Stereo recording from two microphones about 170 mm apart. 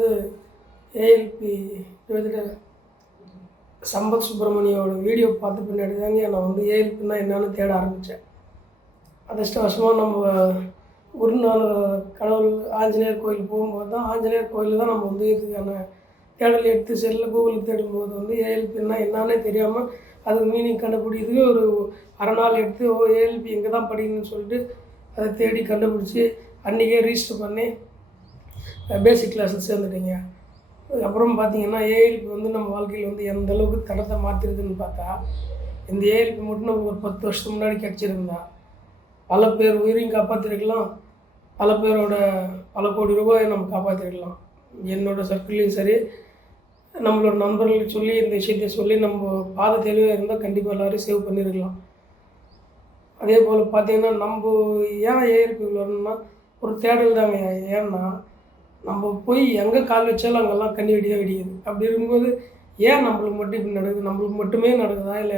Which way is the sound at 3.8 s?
10° right (ahead or behind).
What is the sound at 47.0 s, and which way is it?
A man's voice, 10° right (ahead or behind).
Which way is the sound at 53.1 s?
10° right (ahead or behind).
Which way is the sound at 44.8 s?
10° right (ahead or behind).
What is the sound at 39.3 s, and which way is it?
A man's voice, 10° right (ahead or behind).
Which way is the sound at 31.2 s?
10° right (ahead or behind).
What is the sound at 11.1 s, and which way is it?
A man's voice, 5° right (ahead or behind).